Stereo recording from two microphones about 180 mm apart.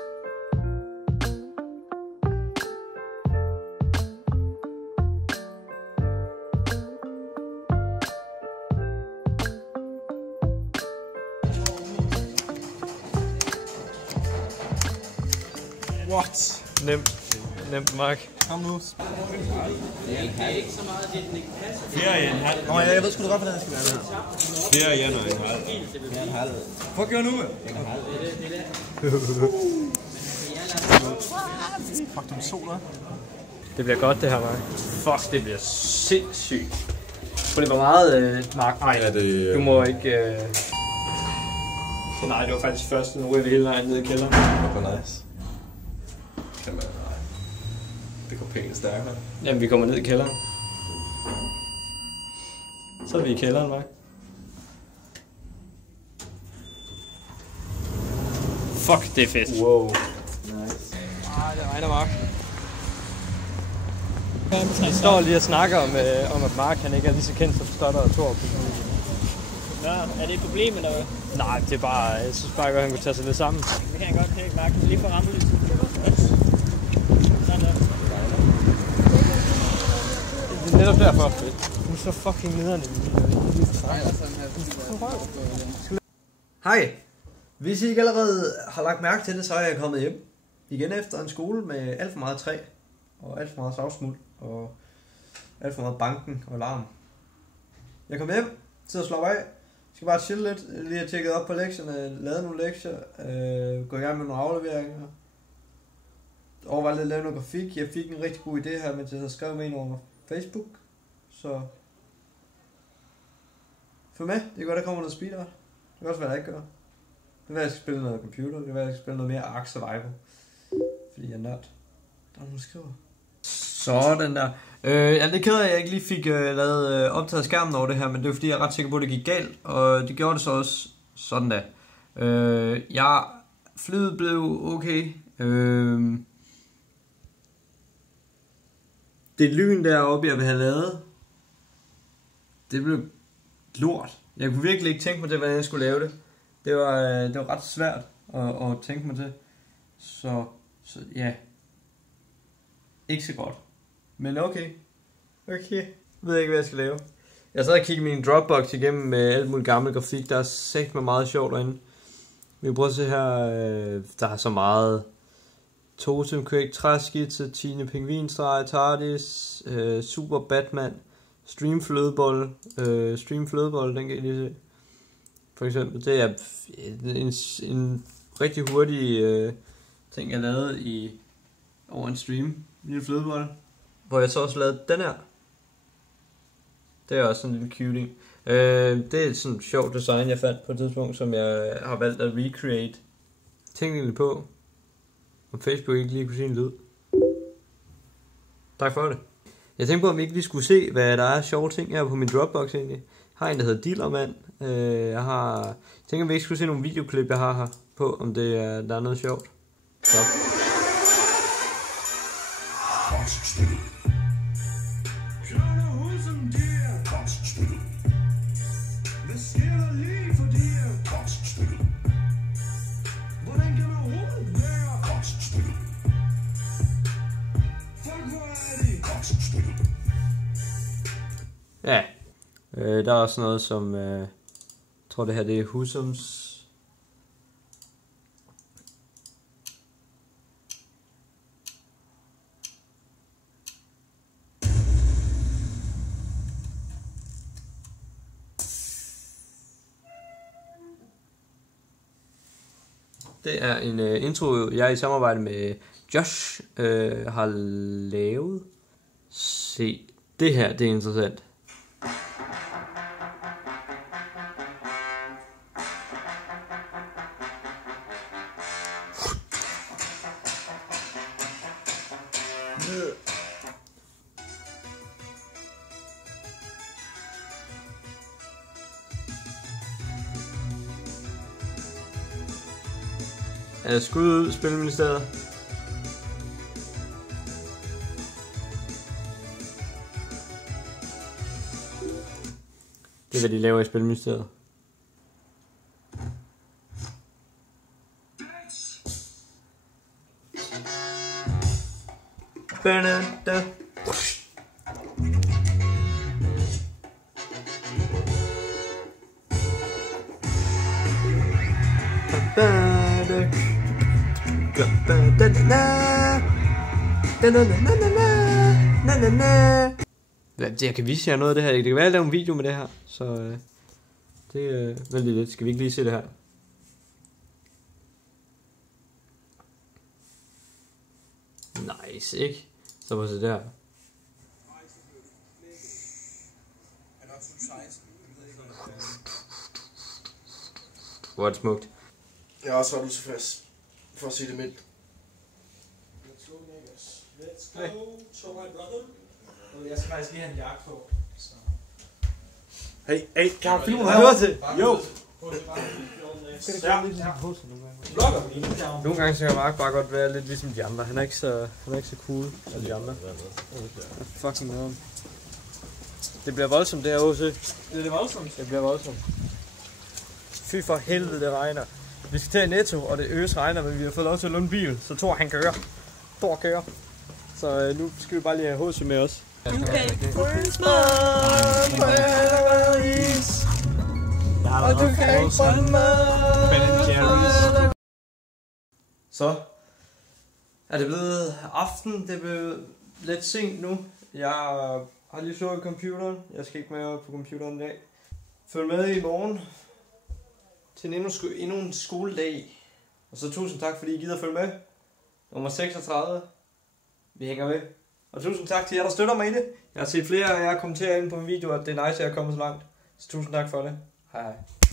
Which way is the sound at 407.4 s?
Centre (ahead or behind).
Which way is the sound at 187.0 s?
10° right (ahead or behind).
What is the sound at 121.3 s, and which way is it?
Speech, 5° left (ahead or behind).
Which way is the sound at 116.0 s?
5° left (ahead or behind).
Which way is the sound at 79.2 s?
55° right (ahead or behind).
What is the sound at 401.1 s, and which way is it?
Speech, centre (ahead or behind).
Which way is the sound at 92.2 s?
5° left (ahead or behind).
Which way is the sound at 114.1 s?
Centre (ahead or behind).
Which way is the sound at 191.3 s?
15° right (ahead or behind).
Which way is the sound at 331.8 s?
15° right (ahead or behind).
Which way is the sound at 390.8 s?
Centre (ahead or behind).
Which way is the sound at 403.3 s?
5° left (ahead or behind).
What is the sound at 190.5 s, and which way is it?
Speech, 55° right (ahead or behind).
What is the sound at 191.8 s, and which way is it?
Speech, 5° left (ahead or behind).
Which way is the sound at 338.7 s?
5° right (ahead or behind).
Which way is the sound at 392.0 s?
Centre (ahead or behind).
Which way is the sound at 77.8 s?
15° right (ahead or behind).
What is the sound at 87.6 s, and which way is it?
A man's voice, 5° left (ahead or behind).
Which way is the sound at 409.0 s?
5° left (ahead or behind).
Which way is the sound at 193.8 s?
15° right (ahead or behind).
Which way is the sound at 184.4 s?
10° right (ahead or behind).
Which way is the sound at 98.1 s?
5° left (ahead or behind).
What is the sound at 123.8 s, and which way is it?
Speech, 10° left (ahead or behind).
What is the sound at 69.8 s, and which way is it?
Speech, 40° left (ahead or behind).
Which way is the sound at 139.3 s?
10° left (ahead or behind).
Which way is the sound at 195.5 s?
10° right (ahead or behind).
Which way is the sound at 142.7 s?
10° left (ahead or behind).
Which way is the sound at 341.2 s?
5° right (ahead or behind).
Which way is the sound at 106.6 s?
Centre (ahead or behind).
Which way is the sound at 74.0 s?
45° left (ahead or behind).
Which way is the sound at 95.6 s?
5° left (ahead or behind).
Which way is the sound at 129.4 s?
10° left (ahead or behind).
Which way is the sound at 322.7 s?
5° left (ahead or behind).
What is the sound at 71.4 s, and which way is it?
A man's voice, 10° left (ahead or behind).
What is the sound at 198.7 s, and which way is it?
Speech, 5° right (ahead or behind).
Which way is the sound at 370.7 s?
15° left (ahead or behind).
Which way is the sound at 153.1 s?
15° left (ahead or behind).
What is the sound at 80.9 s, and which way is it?
A man's voice, 5° left (ahead or behind).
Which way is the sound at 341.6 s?
Centre (ahead or behind).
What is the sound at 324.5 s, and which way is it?
Speech, 15° right (ahead or behind).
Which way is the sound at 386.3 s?
35° right (ahead or behind).